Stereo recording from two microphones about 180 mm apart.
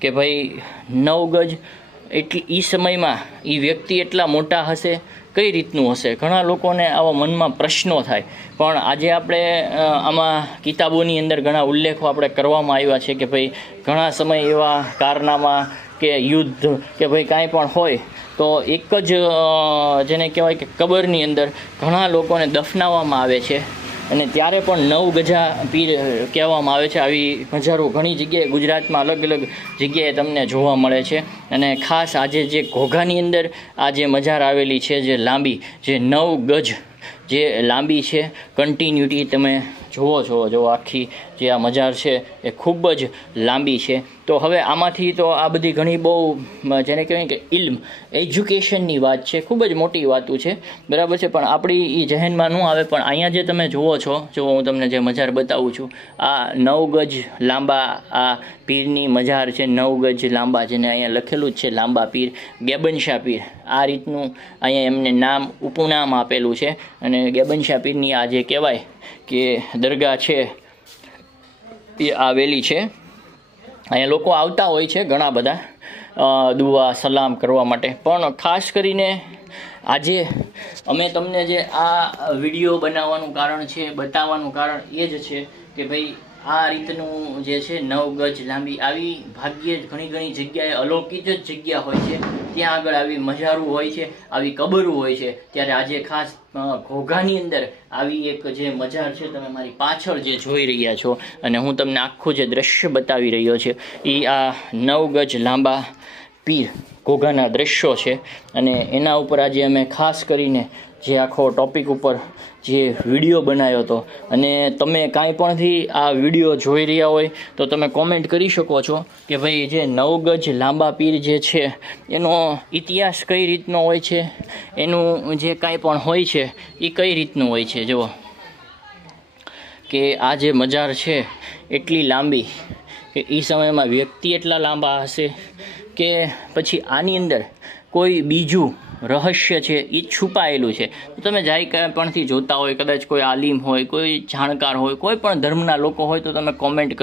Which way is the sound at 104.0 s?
5° left (ahead or behind).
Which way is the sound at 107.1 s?
35° left (ahead or behind).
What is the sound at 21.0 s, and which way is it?
Speech, centre (ahead or behind).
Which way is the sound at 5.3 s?
5° right (ahead or behind).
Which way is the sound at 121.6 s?
Centre (ahead or behind).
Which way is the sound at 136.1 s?
15° right (ahead or behind).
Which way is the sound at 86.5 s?
15° left (ahead or behind).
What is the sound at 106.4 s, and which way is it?
Speech, 20° left (ahead or behind).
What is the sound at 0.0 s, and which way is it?
Speech, 10° right (ahead or behind).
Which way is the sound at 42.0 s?
Centre (ahead or behind).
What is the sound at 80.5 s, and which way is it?
Speech, 35° left (ahead or behind).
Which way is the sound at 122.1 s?
15° right (ahead or behind).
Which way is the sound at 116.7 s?
5° right (ahead or behind).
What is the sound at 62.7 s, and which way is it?
Speech, centre (ahead or behind).